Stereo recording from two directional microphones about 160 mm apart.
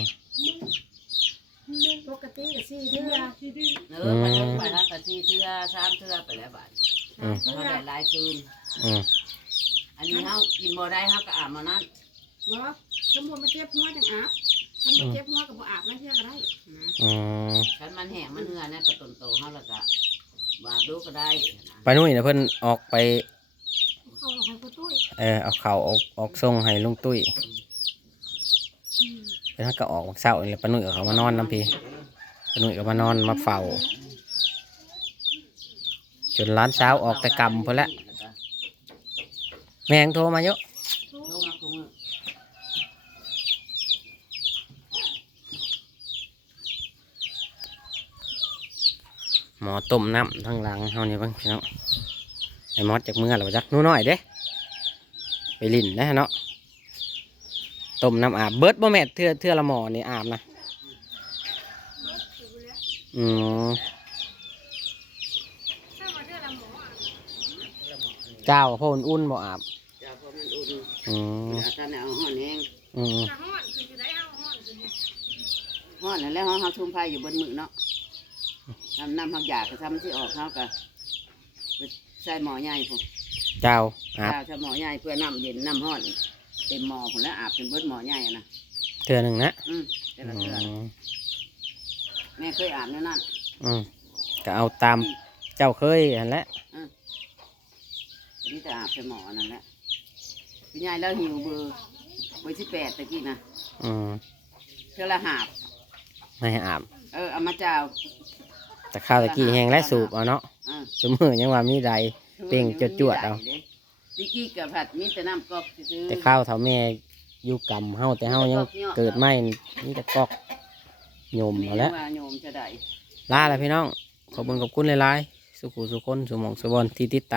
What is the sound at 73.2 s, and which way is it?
Chicken, 80° right.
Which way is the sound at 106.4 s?
15° right (ahead or behind).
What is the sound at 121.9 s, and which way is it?
Speech, 10° left (ahead or behind).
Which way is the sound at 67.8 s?
65° right (ahead or behind).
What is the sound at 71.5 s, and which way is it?
Speech, 75° right (ahead or behind).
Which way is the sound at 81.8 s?
15° right (ahead or behind).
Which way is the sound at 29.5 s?
15° right (ahead or behind).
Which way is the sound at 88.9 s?
20° right (ahead or behind).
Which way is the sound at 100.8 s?
20° right (ahead or behind).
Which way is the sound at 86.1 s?
60° right (ahead or behind).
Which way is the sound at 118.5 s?
15° right (ahead or behind).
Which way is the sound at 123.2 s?
5° right (ahead or behind).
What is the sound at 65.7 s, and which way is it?
Chicken, 60° right (ahead or behind).